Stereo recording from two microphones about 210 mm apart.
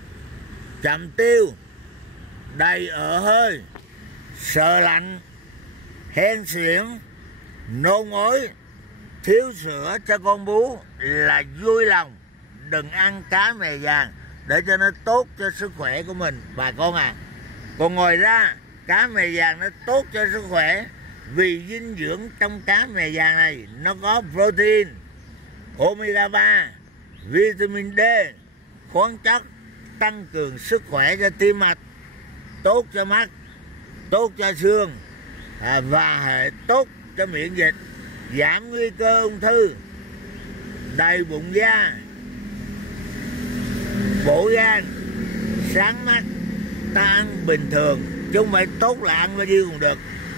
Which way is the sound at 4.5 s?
40° right (ahead or behind).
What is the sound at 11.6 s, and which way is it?
Speech, 25° right (ahead or behind).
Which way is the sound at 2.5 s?
50° right (ahead or behind).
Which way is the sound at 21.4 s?
55° right (ahead or behind).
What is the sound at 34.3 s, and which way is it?
Speech, 35° right (ahead or behind).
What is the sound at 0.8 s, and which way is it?
Speech, 45° right (ahead or behind).